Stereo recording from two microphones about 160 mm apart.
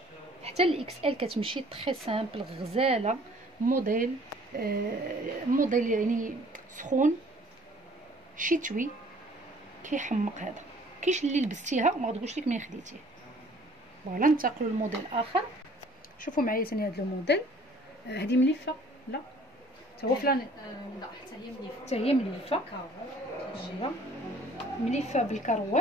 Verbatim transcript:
حتى الاكس ال كتمشي تري سامبل غزاله، موديل آه موديل يعني سخون شتوي كيحمق. هذا كاينش اللي لبستيها وما غتقولش لك ملي خديتيه. فوالا ننتقلوا للموديل اخر. شوفوا معايا ثاني هذا الموديل. هذه ملفه لا حتى هو فلان لا حتى هي ملفه حتى هي ملفه ملفه بالكروات.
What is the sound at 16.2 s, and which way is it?
A woman's voice, 60° left (ahead or behind).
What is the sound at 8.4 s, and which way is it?
A woman's voice, 55° right (ahead or behind).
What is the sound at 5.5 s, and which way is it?
A woman's voice, 55° right (ahead or behind).